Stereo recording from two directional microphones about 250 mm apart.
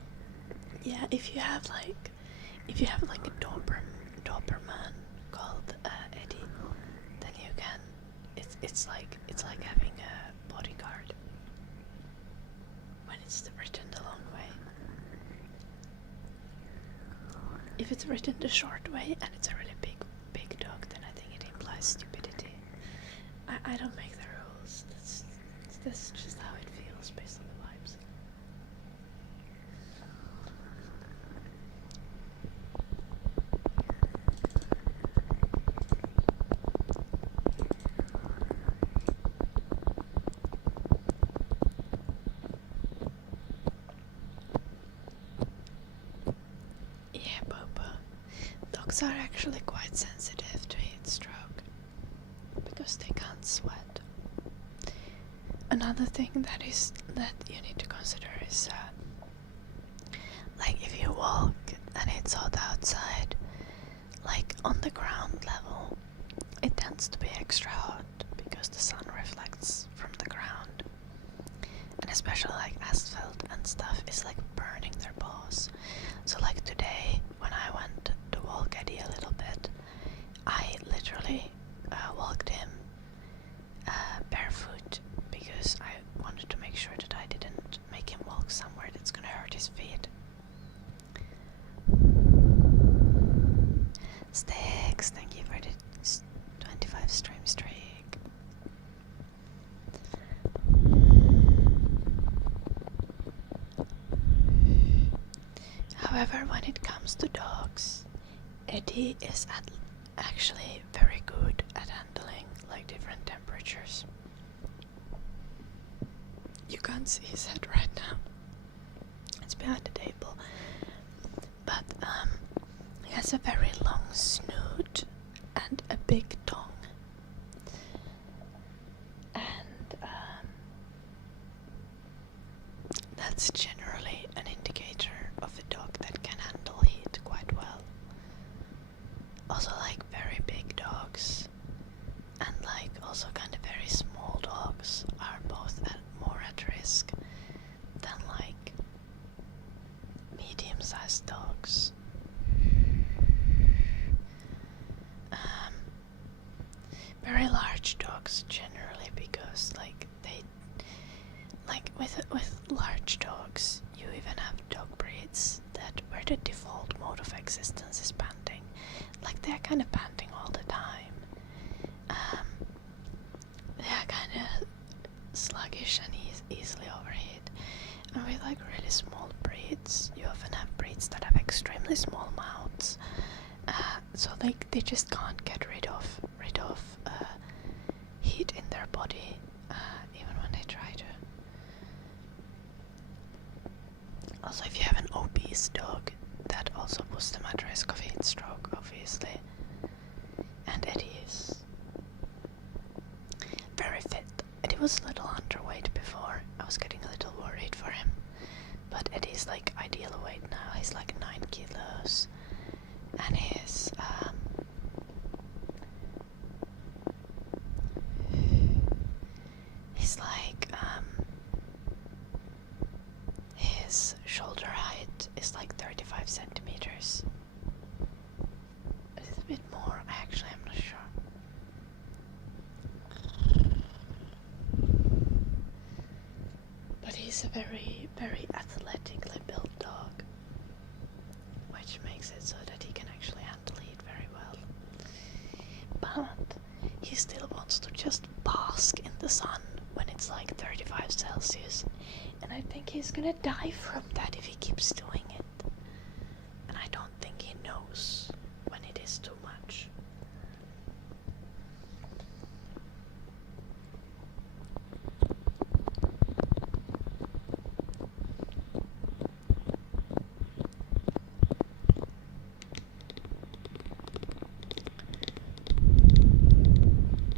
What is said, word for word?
Yeah, if you have like, if you have like a Dober, Doberman called uh, Eddie, then you can. It's it's like it's like having a bodyguard. When it's written the long way. If it's written the short way and it's a really big, big dog, then I think it implies stupidity. I I don't make the rules. That's that's just how it feels based on the vibes. Dogs are actually quite sensitive to heat stroke because they can't sweat. Another thing that is that you need to consider is uh, like if you walk and it's hot outside, like on the ground level, it tends to be extra hot because the sun reflects from the ground, and especially like asphalt and stuff is like burning their paws. So like today when I went to walk Eddie a little bit, I literally uh, walked him uh, barefoot because I wanted to make sure that I didn't make him walk somewhere that's gonna hurt his feet. Sticks, thank you for the twenty-five stream streak. However, when it comes to dogs, Eddie is at actually very good at handling like different temperatures. You can't see his head right now. It's behind the table. But um, he has a very long snoot and a big tongue. And um, that's generally an indicator of a dog that can handle heat quite well. Also like very big dogs and like also kind of very small dogs are both at more at risk than like medium-sized dogs. Um, very large dogs generally, because like they like with with large dogs you even have dog breeds that where the default mode of existence is panting. Like they're kind of panting all the time. Um, they're kind of sluggish and e easily overheat. And with like really small breeds, you often have breeds that have extremely small mouths. Uh, so like they just can't get rid of rid of uh, heat in their body, uh, even when they try to. Also, if you have an obese dog, that also puts them at risk of heat stroke, obviously. And Eddie is very fit. Eddie was a little underweight before. I was getting a little worried for him. But Eddie's like ideal weight now. He's like nine kilos. And he's um he's like um his shoulder height is like thirty-five centimeters. Is it a bit more? I actually am not sure. But he's a very, very athletically built dog, which makes it so that he can actually handle heat very well. But he still wants to just bask in the sun when it's like thirty-five Celsius. And I think he's gonna die from that if he keeps doing it. And I don't think he knows when it is too much.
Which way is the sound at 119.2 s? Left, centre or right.
Right.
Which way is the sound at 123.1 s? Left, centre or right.
Right.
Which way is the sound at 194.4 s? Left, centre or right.
Centre.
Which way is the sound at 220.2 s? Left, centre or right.
Right.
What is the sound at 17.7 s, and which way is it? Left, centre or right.
Speech, right.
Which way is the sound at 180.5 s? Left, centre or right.
Right.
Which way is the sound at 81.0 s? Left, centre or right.
Right.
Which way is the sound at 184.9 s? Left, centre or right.
Right.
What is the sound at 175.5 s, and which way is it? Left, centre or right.
Speech, right.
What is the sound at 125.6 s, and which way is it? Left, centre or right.
Whispering, right.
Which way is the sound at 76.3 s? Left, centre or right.
Right.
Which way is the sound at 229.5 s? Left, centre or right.
Right.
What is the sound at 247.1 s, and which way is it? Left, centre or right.
Whispering, right.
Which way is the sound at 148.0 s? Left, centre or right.
Right.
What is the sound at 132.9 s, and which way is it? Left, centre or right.
Whispering, right.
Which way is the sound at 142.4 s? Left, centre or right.
Right.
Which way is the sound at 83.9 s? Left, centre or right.
Right.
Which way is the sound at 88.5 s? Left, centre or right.
Right.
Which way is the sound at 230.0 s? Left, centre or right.
Right.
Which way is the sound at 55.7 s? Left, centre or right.
Right.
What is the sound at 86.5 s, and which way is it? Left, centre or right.
Whispering, right.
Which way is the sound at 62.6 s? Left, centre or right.
Right.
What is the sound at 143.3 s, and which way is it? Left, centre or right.
Speech, right.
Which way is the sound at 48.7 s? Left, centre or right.
Right.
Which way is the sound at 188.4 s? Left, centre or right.
Right.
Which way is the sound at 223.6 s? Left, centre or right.
Right.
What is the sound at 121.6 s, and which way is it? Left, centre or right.
Whispering, right.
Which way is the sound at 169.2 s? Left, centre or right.
Right.